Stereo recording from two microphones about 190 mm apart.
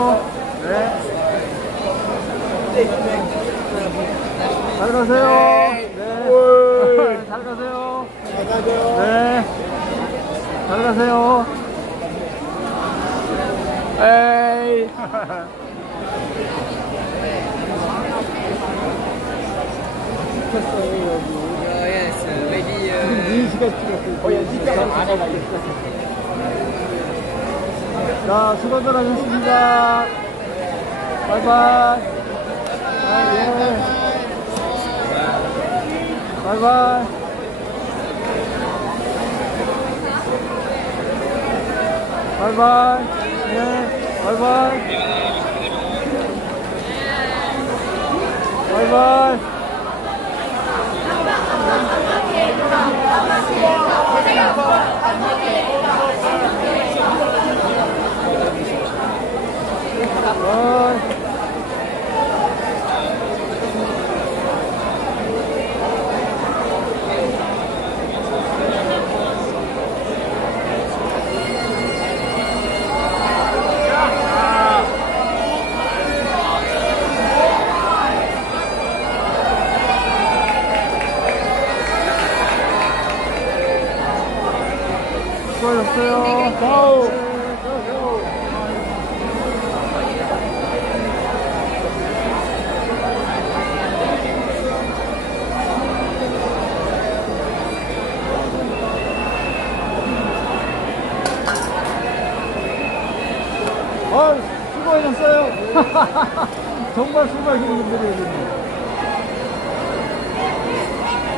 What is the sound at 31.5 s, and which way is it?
Speech, 20° left (ahead or behind).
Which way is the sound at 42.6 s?
10° left (ahead or behind).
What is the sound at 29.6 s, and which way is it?
Speech, 20° left (ahead or behind).